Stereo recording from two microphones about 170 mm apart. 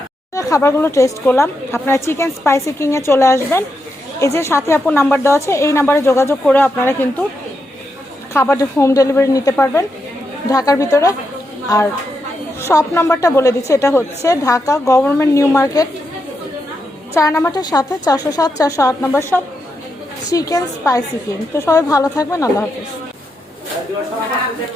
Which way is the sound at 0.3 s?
20° left (ahead or behind).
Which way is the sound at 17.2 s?
20° left (ahead or behind).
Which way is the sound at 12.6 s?
15° left (ahead or behind).